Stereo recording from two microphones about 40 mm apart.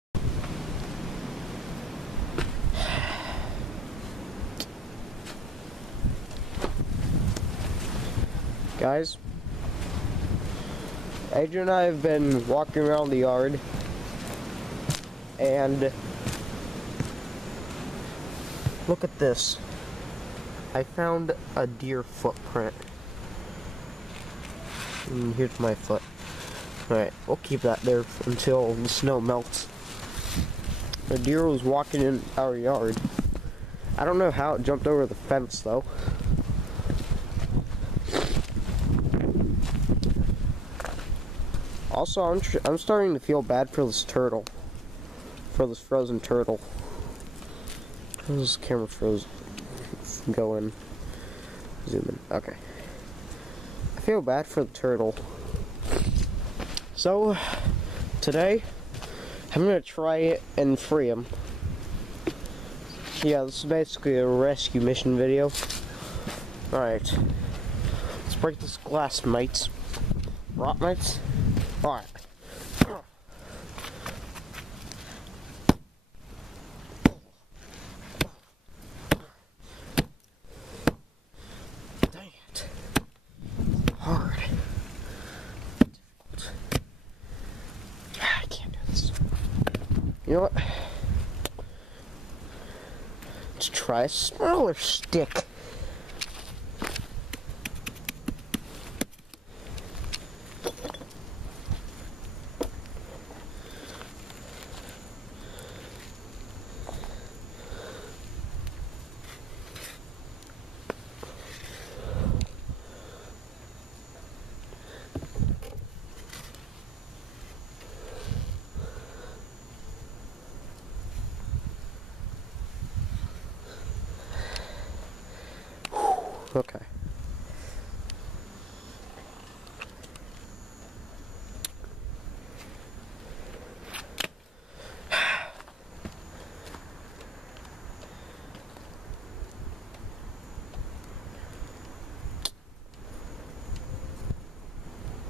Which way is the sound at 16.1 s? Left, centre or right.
Centre.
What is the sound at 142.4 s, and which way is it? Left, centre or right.
Tick-tock, right.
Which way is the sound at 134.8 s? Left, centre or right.
Centre.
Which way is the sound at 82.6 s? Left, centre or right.
Centre.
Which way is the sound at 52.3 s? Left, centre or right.
Right.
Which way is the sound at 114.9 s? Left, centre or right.
Centre.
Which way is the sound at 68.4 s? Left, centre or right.
Centre.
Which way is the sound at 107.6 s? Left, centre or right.
Centre.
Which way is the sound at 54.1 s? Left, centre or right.
Right.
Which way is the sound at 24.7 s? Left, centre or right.
Centre.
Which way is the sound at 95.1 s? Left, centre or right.
Centre.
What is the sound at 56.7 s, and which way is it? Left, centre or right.
Speech, right.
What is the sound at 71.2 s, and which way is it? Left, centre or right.
Chopping, centre.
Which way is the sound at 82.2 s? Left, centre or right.
Right.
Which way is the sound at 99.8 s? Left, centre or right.
Centre.